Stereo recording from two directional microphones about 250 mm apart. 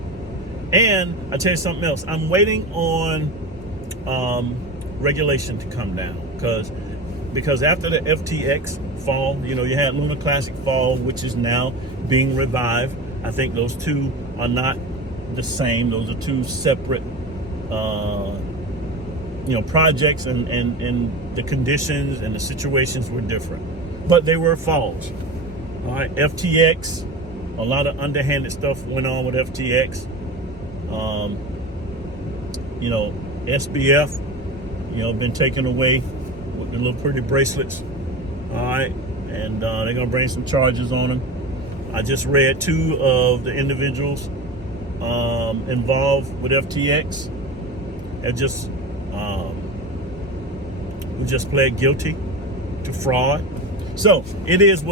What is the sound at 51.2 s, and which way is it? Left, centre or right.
Speech, centre.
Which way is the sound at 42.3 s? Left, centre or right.
Centre.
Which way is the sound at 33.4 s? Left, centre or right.
Centre.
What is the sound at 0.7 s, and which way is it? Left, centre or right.
Speech, centre.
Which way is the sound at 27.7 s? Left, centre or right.
Centre.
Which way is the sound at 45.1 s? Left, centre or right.
Centre.